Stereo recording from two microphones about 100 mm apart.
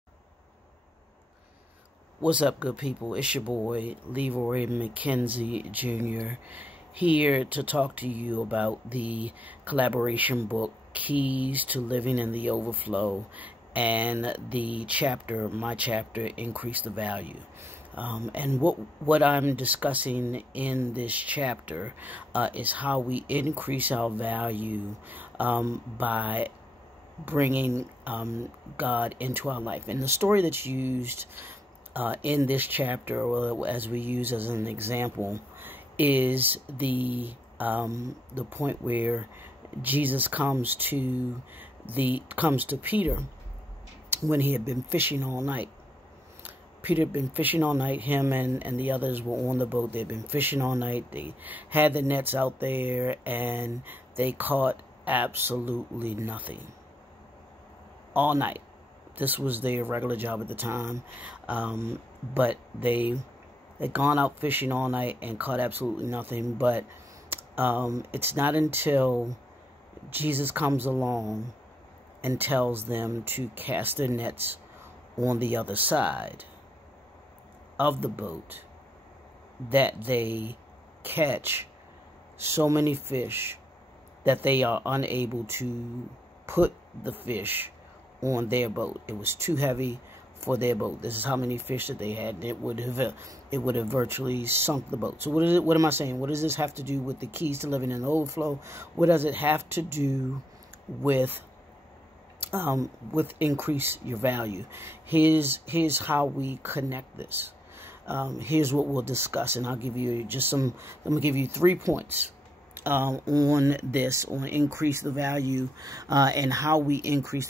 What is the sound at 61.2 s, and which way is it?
Speech, 15° right (ahead or behind).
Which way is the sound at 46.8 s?
20° right (ahead or behind).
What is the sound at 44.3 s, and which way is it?
Speech, 20° right (ahead or behind).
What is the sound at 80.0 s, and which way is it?
Speech, 20° right (ahead or behind).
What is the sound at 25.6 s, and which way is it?
Speech, 30° right (ahead or behind).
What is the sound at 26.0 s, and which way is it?
Speech, 15° right (ahead or behind).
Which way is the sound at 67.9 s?
25° right (ahead or behind).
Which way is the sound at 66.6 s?
20° right (ahead or behind).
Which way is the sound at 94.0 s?
25° right (ahead or behind).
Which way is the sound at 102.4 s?
20° right (ahead or behind).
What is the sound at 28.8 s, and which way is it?
Speech, 15° right (ahead or behind).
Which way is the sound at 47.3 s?
20° right (ahead or behind).